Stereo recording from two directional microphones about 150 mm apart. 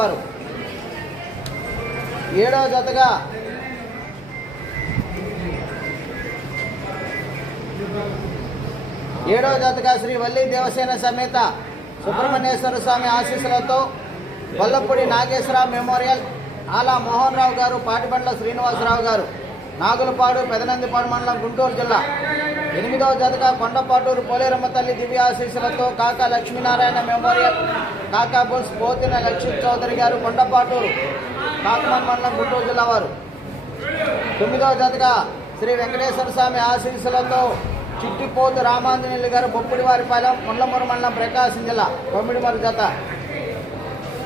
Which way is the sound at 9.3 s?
10° left (ahead or behind).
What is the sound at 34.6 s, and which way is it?
Speech, 10° left (ahead or behind).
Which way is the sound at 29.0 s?
30° left (ahead or behind).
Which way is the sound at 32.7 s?
10° left (ahead or behind).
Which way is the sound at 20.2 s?
30° left (ahead or behind).